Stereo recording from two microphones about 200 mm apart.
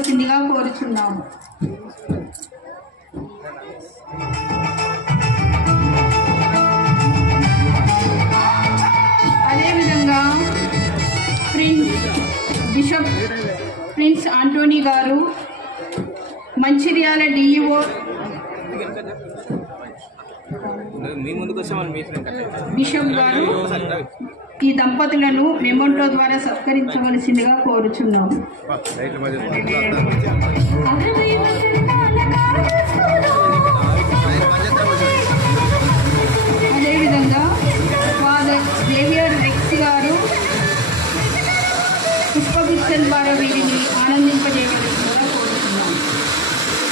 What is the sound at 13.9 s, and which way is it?
A woman's voice, 55° left (ahead or behind).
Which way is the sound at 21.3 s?
35° right (ahead or behind).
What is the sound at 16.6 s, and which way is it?
A woman's voice, 45° right (ahead or behind).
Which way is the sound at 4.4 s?
55° left (ahead or behind).